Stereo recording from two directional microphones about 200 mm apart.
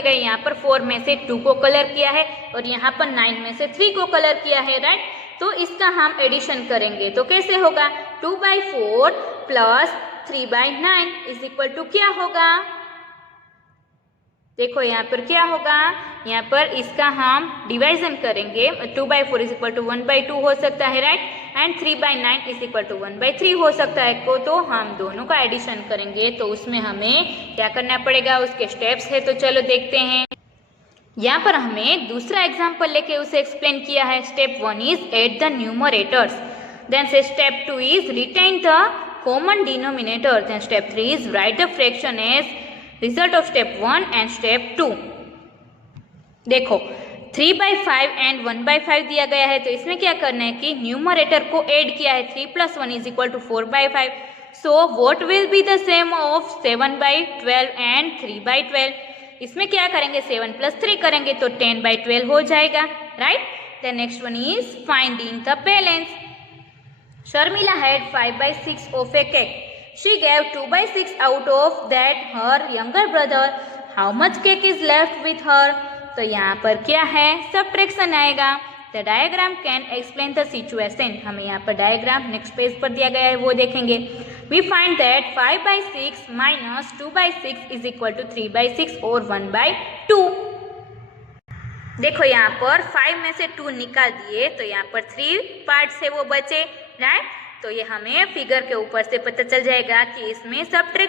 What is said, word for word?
यहाँ पर फोर में से टू को कलर किया है और यहाँ पर नाइन में से थ्री को कलर किया है, राइट। तो इसका हम एडिशन करेंगे तो कैसे होगा, two by four plus three by nine is equal to क्या होगा, देखो यहाँ पर क्या होगा, यहाँ पर इसका हम डिवाइजन करेंगे, two by four is equal to one by two हो सकता है, right, and three by nine is equal to one by three हो सकता है को, तो हम दोनों का एडिशन करेंगे तो उसमें हमें क्या करना पड़ेगा, उसके स्टेप्स है। तो चलो देखते हैं। यहाँ पर हमें दूसरा एग्जाम्पल लेके उसे एक्सप्लेन किया है। Step one is add the numerators, then से step two is retain the common denominator, then step three is right the fraction as result of step one and step to. देखो three by five and one by five दिया गया है, तो इसमें क्या करना है कि न्यूमरेटर को ऐड किया है, three plus one is equal to four by five, so what will be the same of seven by twelve and three by twelve. इसमें क्या करेंगे, सेवन प्लस थ्री करेंगे तो टेन बाई ट्वेल्व हो जाएगा, right. The next one is finding the balance. Sharmila had five by six of A cake, she gave two by six out of that her younger brother, how much cake is left with her। तो यहाँ पर क्या है, subtraction आएगा। The diagram can explain the situation। हमें यहाँ पर diagram next page पर दिया गया है, वो देखेंगे। We find that five by six minus two by six is equal to three by six और one by two। देखो यहाँ पर फाइव में से टू निकाल दिए तो यहाँ पर थ्री पार्ट्स है वो बचे, राइट। तो ये हमें फिगर के ऊपर से पता चल जाएगा कि इसमें सबट्रैक्शन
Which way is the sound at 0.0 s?
5° right (ahead or behind).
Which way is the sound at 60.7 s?
5° right (ahead or behind).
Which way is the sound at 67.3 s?
10° right (ahead or behind).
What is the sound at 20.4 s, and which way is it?
A woman's voice, 10° right (ahead or behind).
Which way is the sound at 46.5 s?
Centre (ahead or behind).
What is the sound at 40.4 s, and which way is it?
A woman's voice, 5° right (ahead or behind).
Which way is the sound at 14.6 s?
15° right (ahead or behind).